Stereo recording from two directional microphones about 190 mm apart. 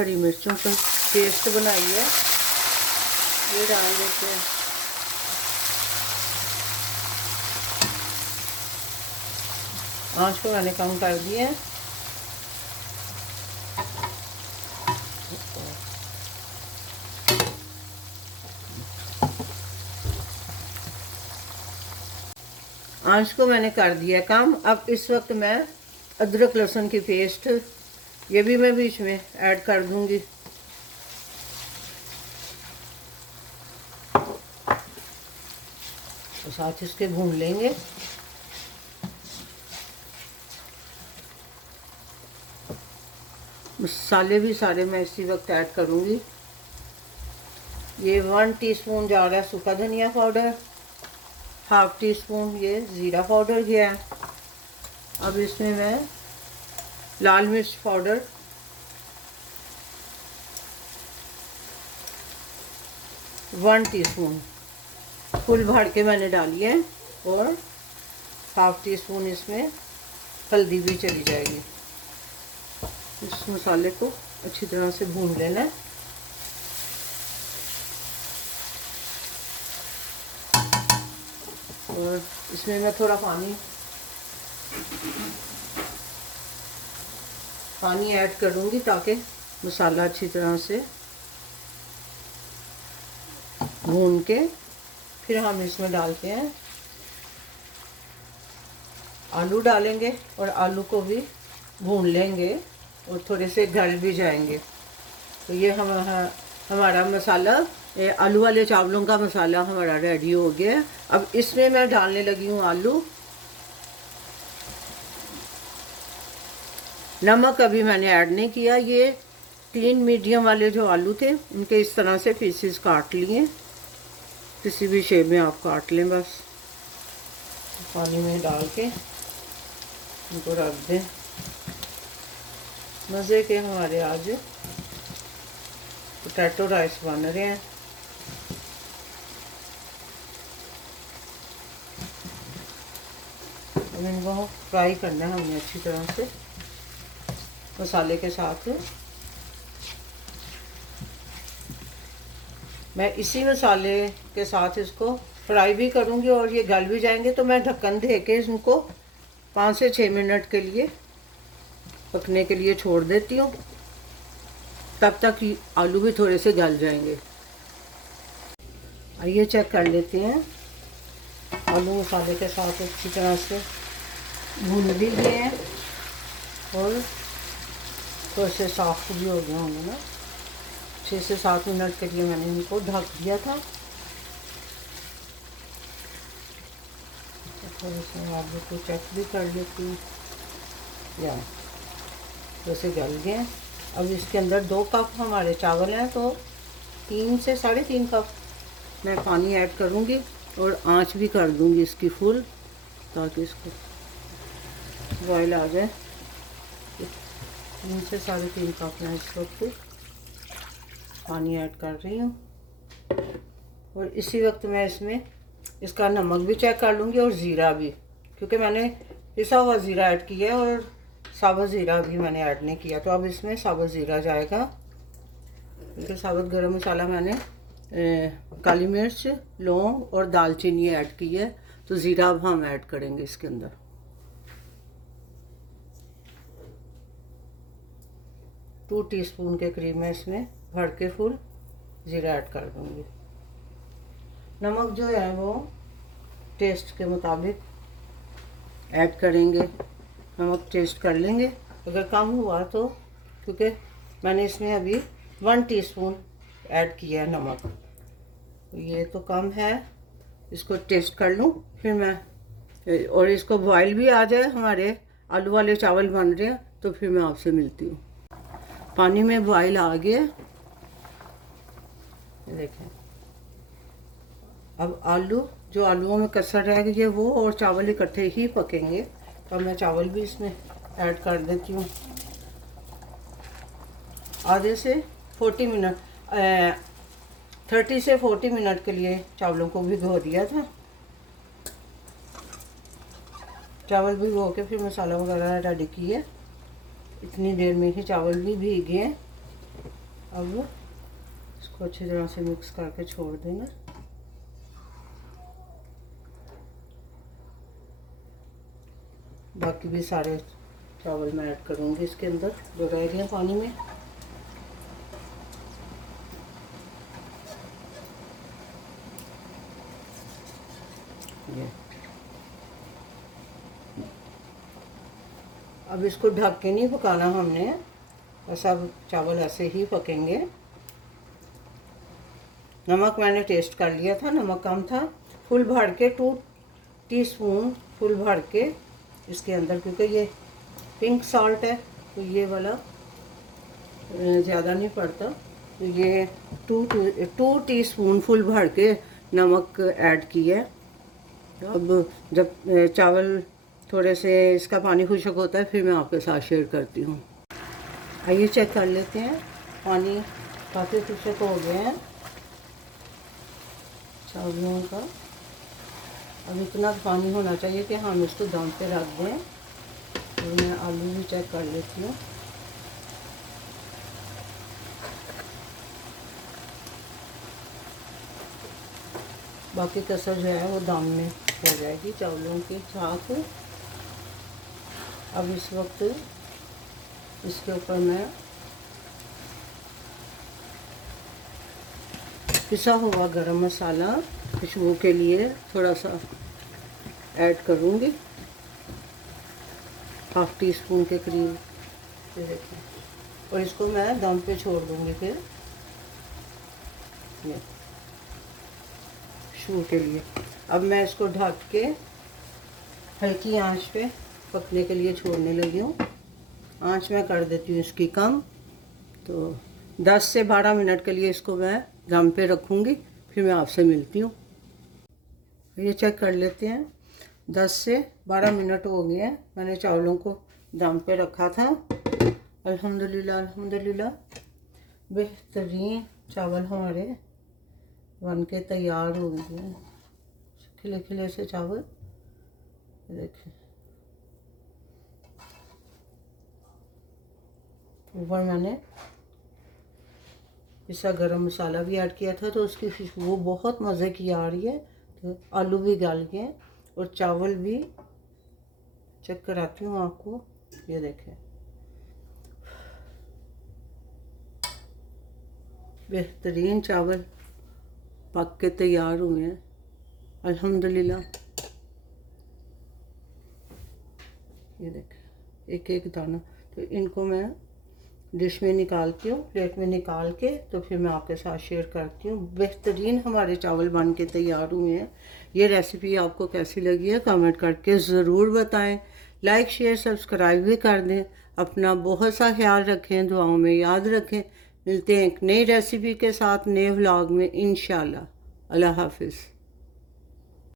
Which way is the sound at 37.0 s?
40° right (ahead or behind).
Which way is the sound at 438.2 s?
25° right (ahead or behind).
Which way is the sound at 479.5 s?
40° right (ahead or behind).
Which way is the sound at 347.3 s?
55° right (ahead or behind).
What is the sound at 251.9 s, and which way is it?
Speech, 35° right (ahead or behind).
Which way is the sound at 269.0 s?
75° right (ahead or behind).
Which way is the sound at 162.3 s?
65° right (ahead or behind).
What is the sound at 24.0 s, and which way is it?
Speech, 70° right (ahead or behind).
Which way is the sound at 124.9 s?
75° right (ahead or behind).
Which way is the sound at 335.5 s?
35° right (ahead or behind).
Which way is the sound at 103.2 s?
45° right (ahead or behind).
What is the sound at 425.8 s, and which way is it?
Speech, 70° right (ahead or behind).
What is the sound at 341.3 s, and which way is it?
Speech, 35° right (ahead or behind).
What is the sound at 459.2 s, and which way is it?
Speech, 40° right (ahead or behind).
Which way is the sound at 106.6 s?
45° right (ahead or behind).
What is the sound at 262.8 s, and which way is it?
Speech, 75° right (ahead or behind).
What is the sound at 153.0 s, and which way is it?
A woman's voice, 40° right (ahead or behind).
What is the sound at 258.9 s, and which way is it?
Speech, 40° right (ahead or behind).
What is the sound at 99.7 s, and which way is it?
Speech, 35° right (ahead or behind).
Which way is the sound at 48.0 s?
55° right (ahead or behind).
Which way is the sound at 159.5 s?
65° right (ahead or behind).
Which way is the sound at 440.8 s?
25° right (ahead or behind).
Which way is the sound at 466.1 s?
40° right (ahead or behind).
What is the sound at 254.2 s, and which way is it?
Speech, 40° right (ahead or behind).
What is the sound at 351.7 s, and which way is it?
Speech, 55° right (ahead or behind).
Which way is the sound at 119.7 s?
70° right (ahead or behind).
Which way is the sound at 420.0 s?
65° right (ahead or behind).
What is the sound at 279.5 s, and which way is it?
Speech, 45° right (ahead or behind).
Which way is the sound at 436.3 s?
25° right (ahead or behind).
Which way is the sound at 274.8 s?
50° right (ahead or behind).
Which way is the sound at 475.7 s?
50° right (ahead or behind).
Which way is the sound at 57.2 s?
75° right (ahead or behind).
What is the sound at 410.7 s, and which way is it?
Speech, 50° right (ahead or behind).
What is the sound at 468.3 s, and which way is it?
A woman's voice, 70° right (ahead or behind).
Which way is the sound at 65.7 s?
65° right (ahead or behind).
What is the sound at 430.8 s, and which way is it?
Speech, 80° right.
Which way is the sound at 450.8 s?
35° right (ahead or behind).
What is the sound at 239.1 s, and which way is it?
Speech, 40° right (ahead or behind).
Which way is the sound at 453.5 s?
35° right (ahead or behind).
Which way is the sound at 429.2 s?
50° right (ahead or behind).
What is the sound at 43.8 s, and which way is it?
Speech, 75° right (ahead or behind).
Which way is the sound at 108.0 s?
75° right (ahead or behind).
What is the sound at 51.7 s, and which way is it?
Speech, 70° right (ahead or behind).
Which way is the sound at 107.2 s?
60° right (ahead or behind).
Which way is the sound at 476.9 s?
50° right (ahead or behind).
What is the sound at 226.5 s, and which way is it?
Speech, 40° right (ahead or behind).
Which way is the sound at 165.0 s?
75° right (ahead or behind).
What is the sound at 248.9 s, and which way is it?
Speech, 70° right (ahead or behind).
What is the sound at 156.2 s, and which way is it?
Speech, 40° right (ahead or behind).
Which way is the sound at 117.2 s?
65° right (ahead or behind).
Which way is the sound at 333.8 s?
40° right (ahead or behind).